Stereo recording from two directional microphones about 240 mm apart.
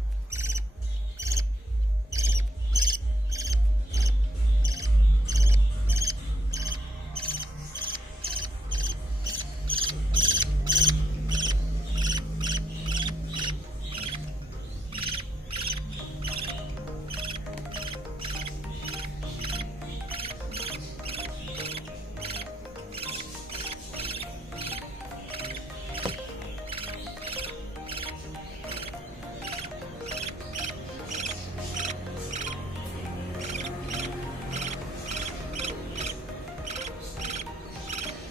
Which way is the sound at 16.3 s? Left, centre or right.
Right.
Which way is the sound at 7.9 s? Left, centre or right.
Centre.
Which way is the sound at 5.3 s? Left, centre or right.
Centre.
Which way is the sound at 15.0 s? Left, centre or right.
Right.